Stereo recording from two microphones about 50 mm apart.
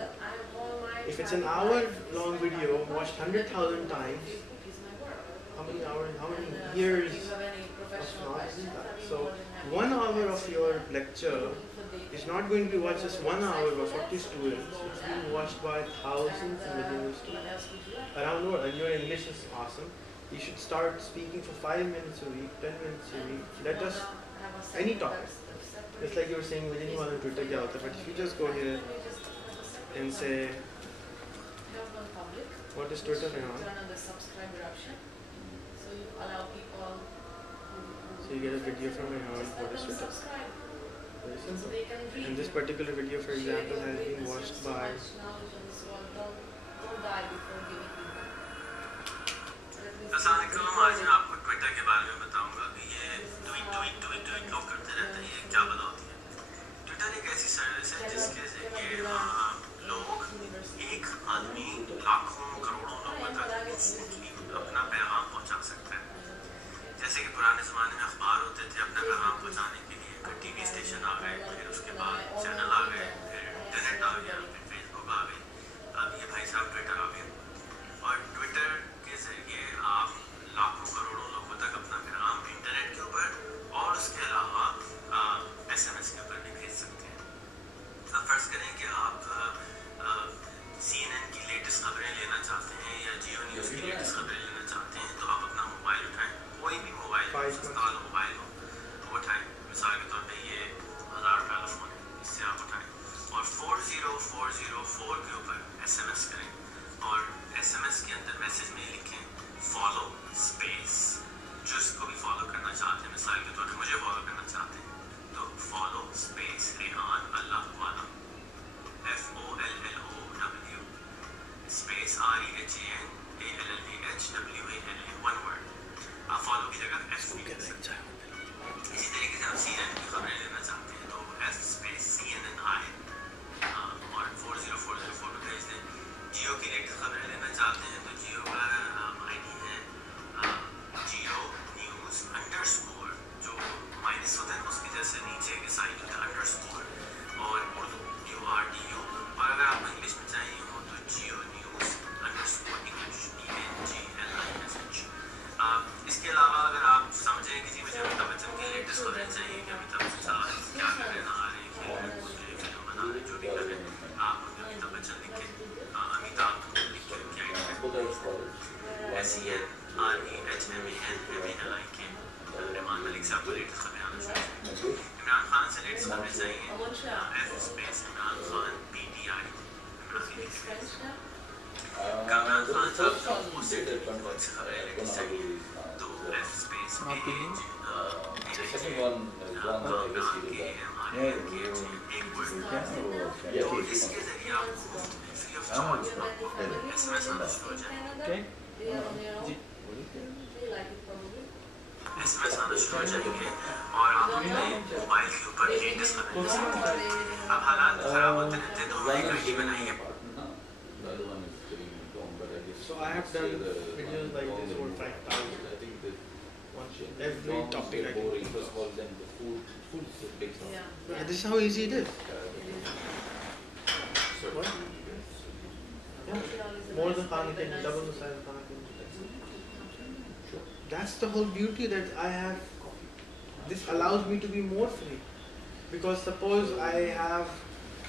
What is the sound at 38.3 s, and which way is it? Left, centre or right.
A man's voice, centre.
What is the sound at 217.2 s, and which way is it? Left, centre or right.
Speech, centre.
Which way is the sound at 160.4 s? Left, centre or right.
Right.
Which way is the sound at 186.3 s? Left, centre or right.
Centre.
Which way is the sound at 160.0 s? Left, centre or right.
Centre.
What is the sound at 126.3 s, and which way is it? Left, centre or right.
Television, centre.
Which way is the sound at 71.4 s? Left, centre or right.
Centre.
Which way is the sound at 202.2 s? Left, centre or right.
Centre.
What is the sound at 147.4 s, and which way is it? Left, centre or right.
Music, centre.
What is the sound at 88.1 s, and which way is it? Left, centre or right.
Music, centre.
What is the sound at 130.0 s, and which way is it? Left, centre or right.
Whispering, centre.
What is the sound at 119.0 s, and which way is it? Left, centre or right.
Television, centre.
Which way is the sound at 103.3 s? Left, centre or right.
Centre.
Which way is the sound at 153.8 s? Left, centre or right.
Centre.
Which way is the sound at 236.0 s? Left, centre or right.
Centre.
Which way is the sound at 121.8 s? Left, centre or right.
Centre.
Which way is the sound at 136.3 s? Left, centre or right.
Centre.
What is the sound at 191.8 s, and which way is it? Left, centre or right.
Speech, centre.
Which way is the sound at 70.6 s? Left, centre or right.
Centre.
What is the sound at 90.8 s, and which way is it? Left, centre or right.
Music, centre.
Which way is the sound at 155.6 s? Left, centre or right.
Centre.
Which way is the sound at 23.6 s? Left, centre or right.
Centre.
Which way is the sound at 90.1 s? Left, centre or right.
Right.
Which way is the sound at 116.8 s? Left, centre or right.
Centre.